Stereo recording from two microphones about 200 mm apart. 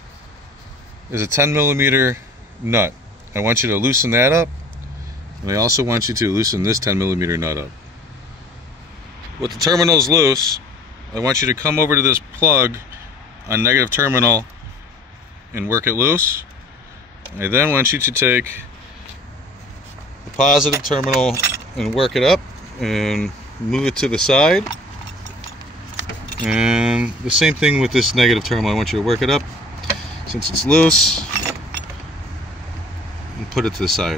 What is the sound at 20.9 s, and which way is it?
Speech, centre (ahead or behind).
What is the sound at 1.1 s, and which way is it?
Speech, 15° right (ahead or behind).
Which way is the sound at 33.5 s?
Centre (ahead or behind).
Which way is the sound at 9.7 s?
15° right (ahead or behind).